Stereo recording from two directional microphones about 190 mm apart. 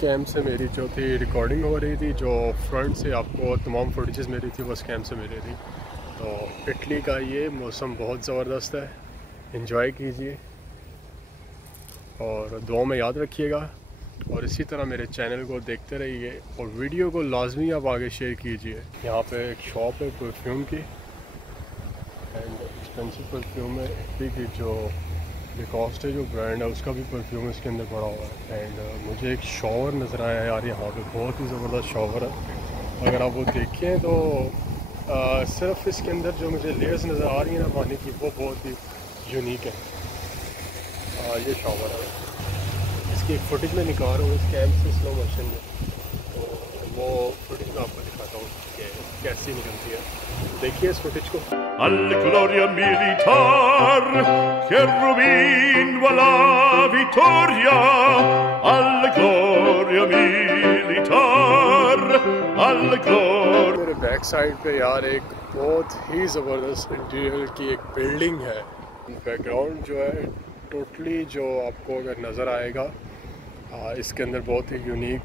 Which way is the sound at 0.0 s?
20° right (ahead or behind).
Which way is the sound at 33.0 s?
50° right (ahead or behind).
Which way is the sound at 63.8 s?
15° left (ahead or behind).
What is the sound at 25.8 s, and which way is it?
Speech, centre (ahead or behind).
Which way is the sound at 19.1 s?
10° right (ahead or behind).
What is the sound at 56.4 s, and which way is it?
Music, centre (ahead or behind).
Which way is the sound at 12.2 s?
10° left (ahead or behind).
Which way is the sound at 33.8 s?
5° left (ahead or behind).